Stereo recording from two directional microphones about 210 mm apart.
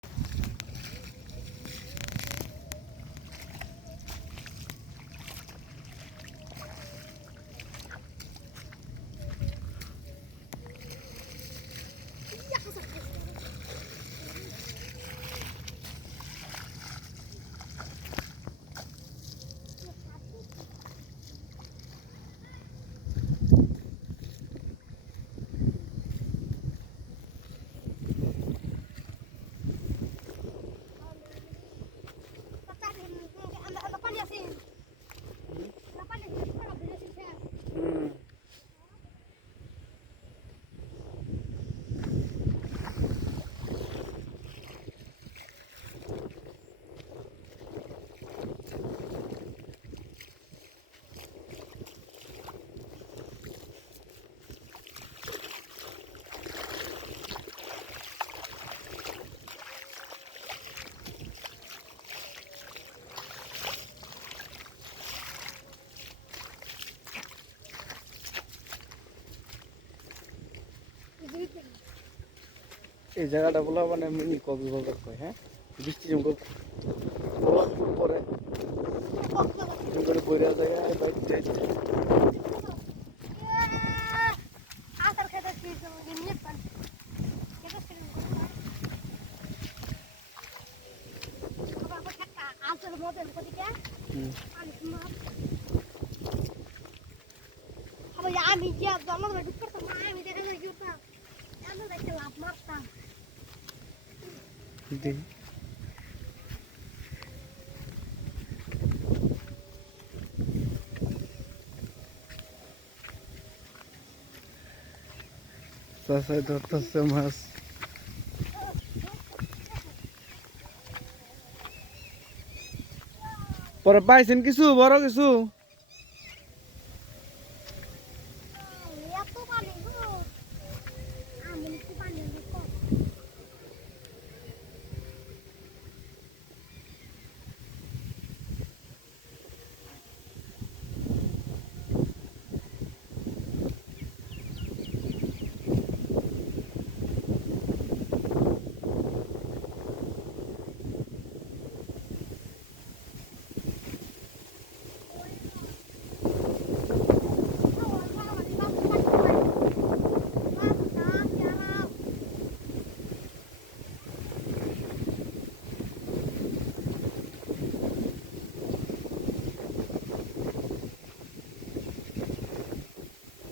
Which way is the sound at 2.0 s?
30° left (ahead or behind).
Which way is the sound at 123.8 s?
25° right (ahead or behind).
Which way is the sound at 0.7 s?
50° right (ahead or behind).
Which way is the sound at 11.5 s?
50° right (ahead or behind).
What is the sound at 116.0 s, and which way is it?
Speech, 20° right (ahead or behind).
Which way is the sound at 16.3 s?
5° right (ahead or behind).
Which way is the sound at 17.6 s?
10° left (ahead or behind).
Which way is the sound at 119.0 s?
5° left (ahead or behind).